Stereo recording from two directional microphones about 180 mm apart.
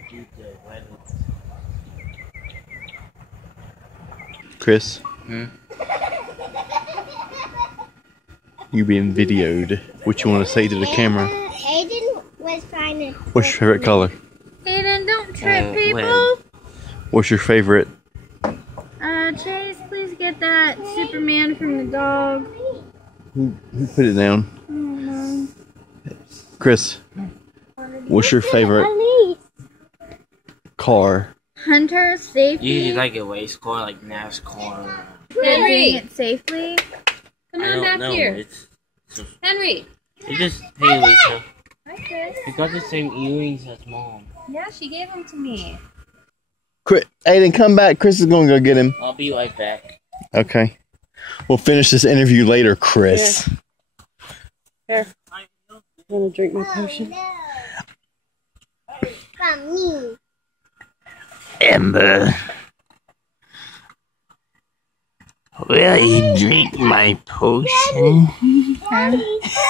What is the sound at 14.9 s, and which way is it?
Child singing, 15° left (ahead or behind).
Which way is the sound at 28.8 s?
20° right (ahead or behind).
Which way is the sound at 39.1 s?
50° right (ahead or behind).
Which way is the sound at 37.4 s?
55° right (ahead or behind).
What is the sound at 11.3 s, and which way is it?
Children playing, 40° right (ahead or behind).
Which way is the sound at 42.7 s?
40° right (ahead or behind).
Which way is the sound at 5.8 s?
40° right (ahead or behind).